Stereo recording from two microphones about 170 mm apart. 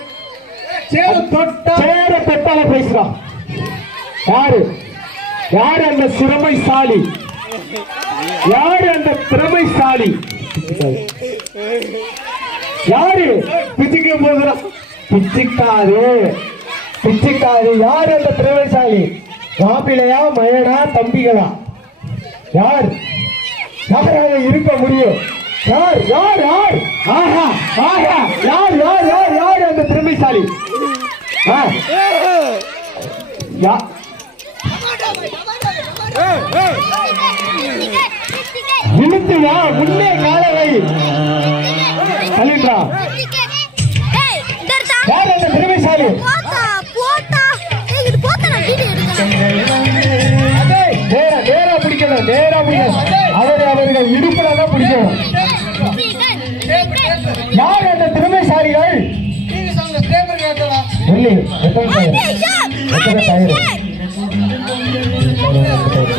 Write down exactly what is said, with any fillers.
சேர தொட்டால பேசுறான். யாரு யாரு அந்த சிறமைசாலி? யாரு அந்த திறமைசாலி? யாரு பிச்சுக்க போகிறான்? பிச்சுக்காரு பிச்சுக்காரு. யாரு அந்த திறமைசாலி? மாப்பிள்ளையா மயனா தம்பிகளா? யார் யாராக இருக்க முடியும்? யார் யார் யார்? ஆஹா ஆஹா யார் யார் யார் யார் அந்த திறமைசாலி? இழுத்து வா, முன்னே காலவை அலின்றா. யார் அந்த திறமைசாலி? நேரா பிடிக்கணும், நேரா பிடிக்கணும். அவரை அவர்கள் இடுப்புலதான் பிடிக்கணும். யார் அந்த திறமைசாலிகள்? எத்தனை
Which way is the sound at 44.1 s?
10° left (ahead or behind).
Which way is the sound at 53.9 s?
50° right (ahead or behind).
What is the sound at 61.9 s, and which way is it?
Speech, 10° left (ahead or behind).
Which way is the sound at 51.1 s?
45° right (ahead or behind).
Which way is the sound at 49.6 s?
55° right (ahead or behind).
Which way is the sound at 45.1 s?
45° right (ahead or behind).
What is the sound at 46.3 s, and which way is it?
Children playing, 15° left (ahead or behind).